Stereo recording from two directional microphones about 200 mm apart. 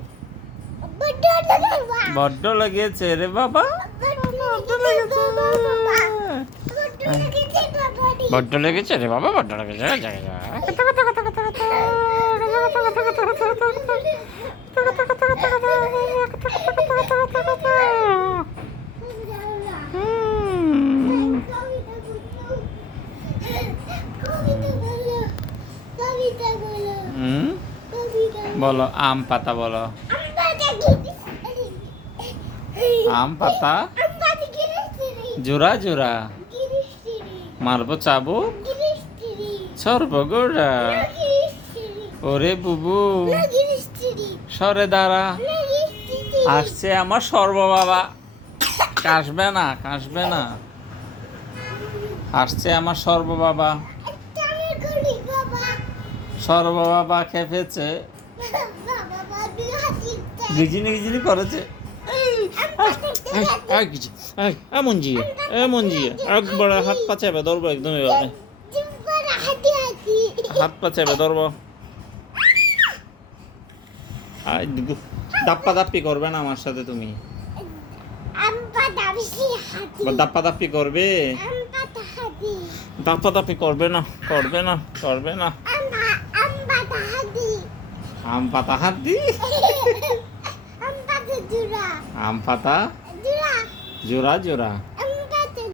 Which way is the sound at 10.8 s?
5° left (ahead or behind).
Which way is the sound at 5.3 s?
5° left (ahead or behind).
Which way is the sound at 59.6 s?
25° right (ahead or behind).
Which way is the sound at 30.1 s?
20° right (ahead or behind).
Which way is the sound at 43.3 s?
45° right (ahead or behind).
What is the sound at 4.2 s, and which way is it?
Children playing, 5° left (ahead or behind).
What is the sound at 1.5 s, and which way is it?
A child's voice, 20° right (ahead or behind).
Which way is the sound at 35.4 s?
Centre (ahead or behind).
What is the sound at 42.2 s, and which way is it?
Speech, 5° left (ahead or behind).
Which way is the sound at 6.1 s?
15° left (ahead or behind).